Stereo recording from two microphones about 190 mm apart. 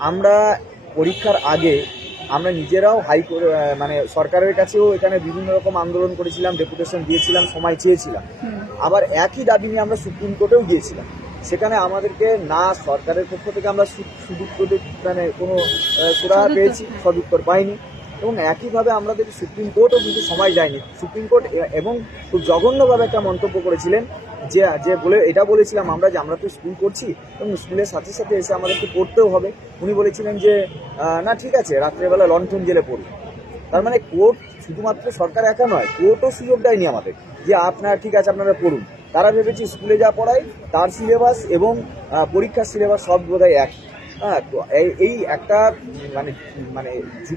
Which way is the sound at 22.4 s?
15° right (ahead or behind).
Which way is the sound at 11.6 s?
15° right (ahead or behind).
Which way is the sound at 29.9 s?
15° right (ahead or behind).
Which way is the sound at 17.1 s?
15° right (ahead or behind).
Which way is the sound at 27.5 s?
15° right (ahead or behind).